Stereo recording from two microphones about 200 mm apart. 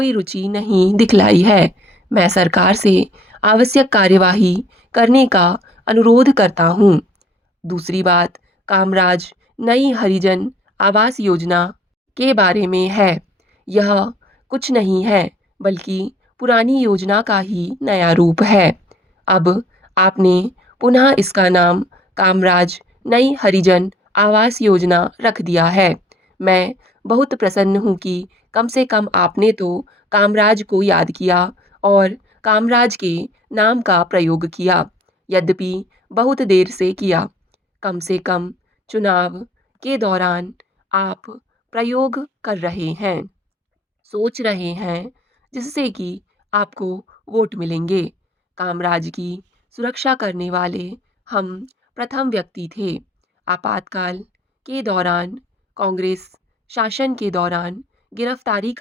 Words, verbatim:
कोई रुचि नहीं दिखलाई है। मैं सरकार से आवश्यक कार्यवाही करने का अनुरोध करता हूँ। दूसरी बात कामराज नई हरिजन आवास योजना के बारे में है। यह कुछ नहीं है बल्कि पुरानी योजना का ही नया रूप है। अब आपने पुनः इसका नाम कामराज नई हरिजन आवास योजना रख दिया है। मैं बहुत प्रसन्न हूँ कि कम से कम आपने तो कामराज को याद किया और कामराज के नाम का प्रयोग किया, यद्यपि बहुत देर से किया। कम से कम चुनाव के दौरान आप प्रयोग कर रहे हैं, सोच रहे हैं, जिससे कि आपको वोट मिलेंगे। कामराज की सुरक्षा करने वाले हम प्रथम व्यक्ति थे। आपातकाल के दौरान, कांग्रेस शासन के दौरान गिरफ्तारी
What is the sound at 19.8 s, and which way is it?
A woman's voice, 55° right (ahead or behind).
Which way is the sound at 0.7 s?
30° right (ahead or behind).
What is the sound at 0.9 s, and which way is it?
A woman's voice, 55° right (ahead or behind).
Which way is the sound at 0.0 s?
55° right (ahead or behind).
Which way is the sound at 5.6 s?
55° right (ahead or behind).